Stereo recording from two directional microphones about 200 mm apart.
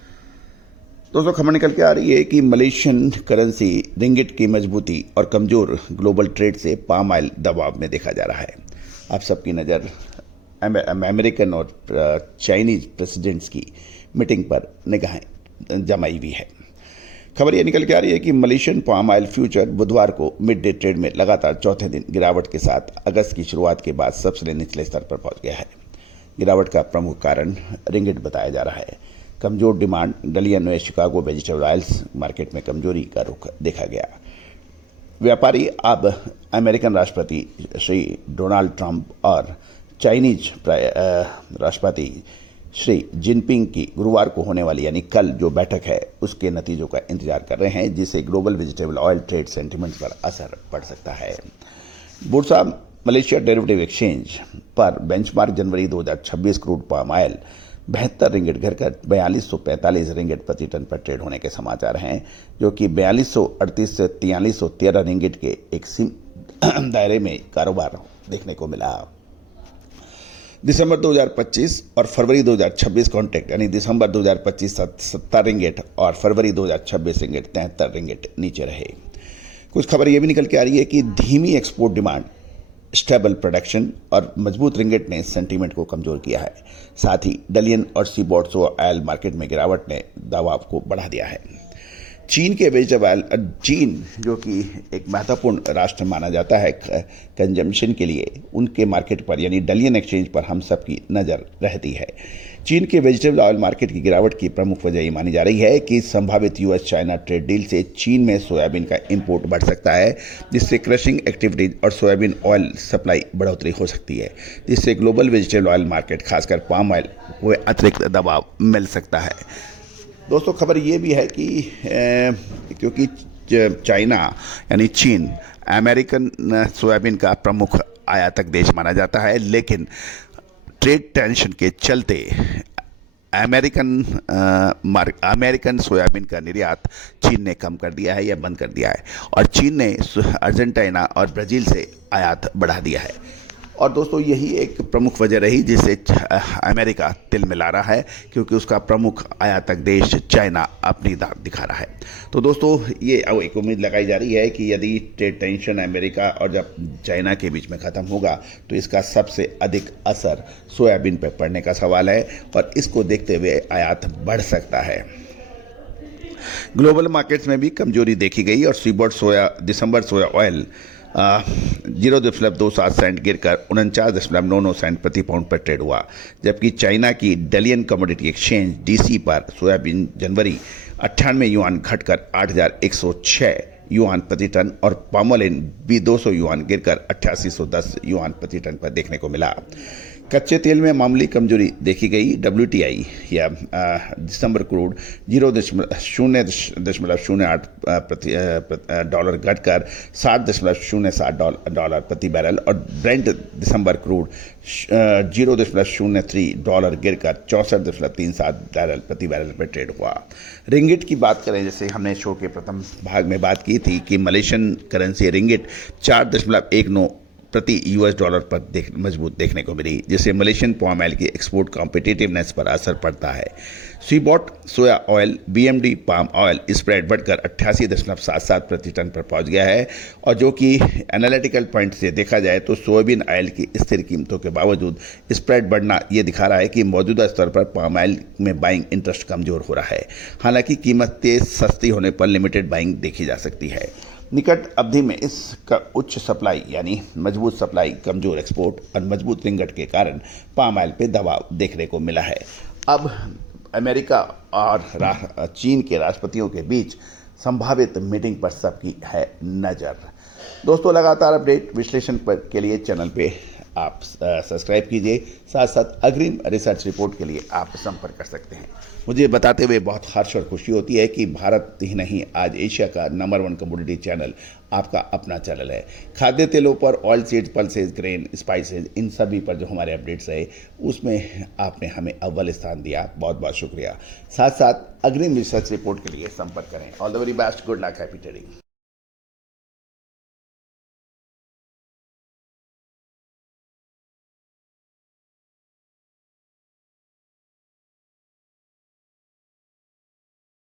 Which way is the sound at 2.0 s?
40° right (ahead or behind).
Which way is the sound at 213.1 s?
45° right (ahead or behind).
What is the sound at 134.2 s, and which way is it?
Speech, 75° right (ahead or behind).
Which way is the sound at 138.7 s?
70° right (ahead or behind).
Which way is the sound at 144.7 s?
50° right (ahead or behind).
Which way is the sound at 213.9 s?
70° right (ahead or behind).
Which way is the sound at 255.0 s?
40° right (ahead or behind).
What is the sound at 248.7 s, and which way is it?
A man's voice, 40° right (ahead or behind).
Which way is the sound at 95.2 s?
35° right (ahead or behind).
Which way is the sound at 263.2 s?
30° right (ahead or behind).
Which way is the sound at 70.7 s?
40° right (ahead or behind).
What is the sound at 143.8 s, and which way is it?
A man's voice, 20° right (ahead or behind).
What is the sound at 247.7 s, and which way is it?
Speech, 30° right (ahead or behind).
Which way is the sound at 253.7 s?
25° right (ahead or behind).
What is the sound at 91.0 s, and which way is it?
A man's voice, 40° right (ahead or behind).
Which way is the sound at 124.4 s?
75° right (ahead or behind).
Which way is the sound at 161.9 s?
45° right (ahead or behind).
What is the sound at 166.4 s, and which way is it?
Speech, 55° right (ahead or behind).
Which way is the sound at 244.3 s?
20° right (ahead or behind).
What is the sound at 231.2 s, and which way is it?
A man's voice, 45° right (ahead or behind).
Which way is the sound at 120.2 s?
35° right (ahead or behind).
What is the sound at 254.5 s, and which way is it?
Speech, 25° right (ahead or behind).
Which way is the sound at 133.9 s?
50° right (ahead or behind).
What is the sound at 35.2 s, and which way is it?
A man's voice, 25° right (ahead or behind).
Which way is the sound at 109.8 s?
55° right (ahead or behind).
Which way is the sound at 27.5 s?
25° right (ahead or behind).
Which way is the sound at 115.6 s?
55° right (ahead or behind).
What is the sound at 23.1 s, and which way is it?
A man's voice, 30° right (ahead or behind).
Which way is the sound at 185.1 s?
40° right (ahead or behind).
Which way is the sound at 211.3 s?
30° right (ahead or behind).